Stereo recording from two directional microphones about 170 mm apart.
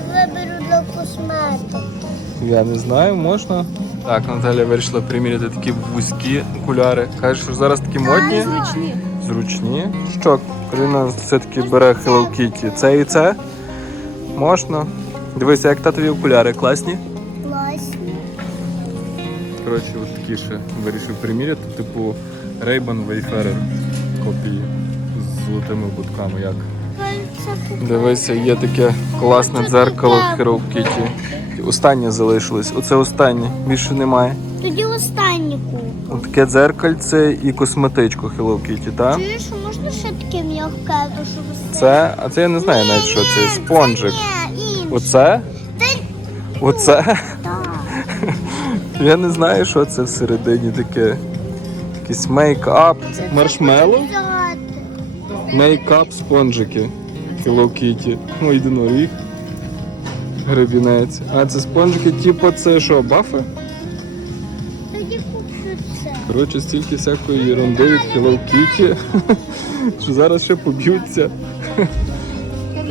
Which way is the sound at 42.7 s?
5° left (ahead or behind).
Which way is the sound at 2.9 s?
75° right (ahead or behind).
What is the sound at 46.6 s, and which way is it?
Speech, 15° right (ahead or behind).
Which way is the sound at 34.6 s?
10° left (ahead or behind).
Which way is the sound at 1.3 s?
90° left.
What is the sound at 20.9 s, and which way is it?
Speech, 20° right (ahead or behind).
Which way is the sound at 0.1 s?
90° left.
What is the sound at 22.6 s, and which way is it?
Speech, 20° right (ahead or behind).